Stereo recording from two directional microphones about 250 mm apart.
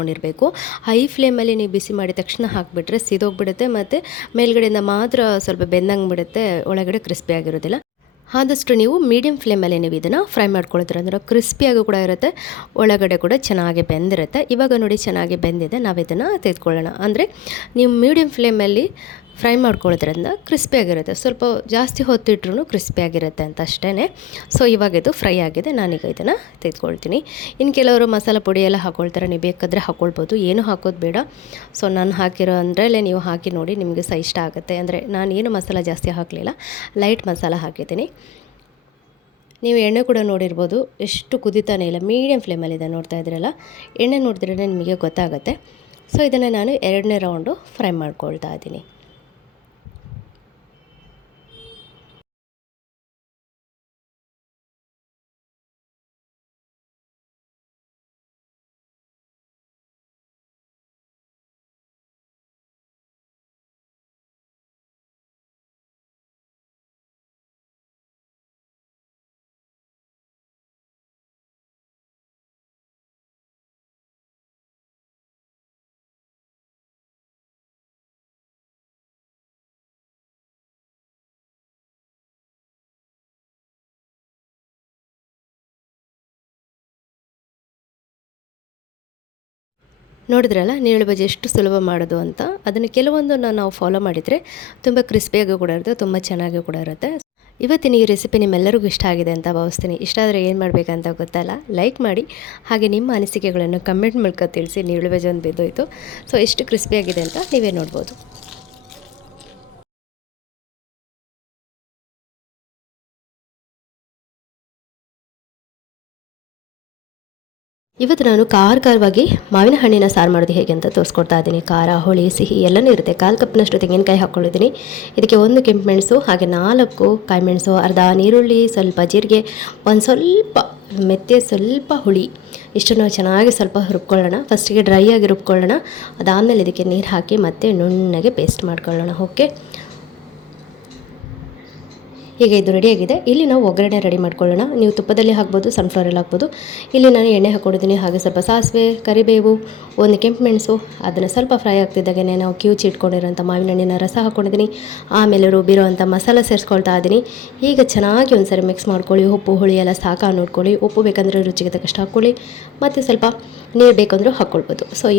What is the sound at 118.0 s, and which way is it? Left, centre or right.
A woman's voice, left.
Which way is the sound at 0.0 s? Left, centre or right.
Left.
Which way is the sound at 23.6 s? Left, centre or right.
Left.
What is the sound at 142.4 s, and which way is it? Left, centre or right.
A woman's voice, left.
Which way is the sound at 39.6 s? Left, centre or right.
Left.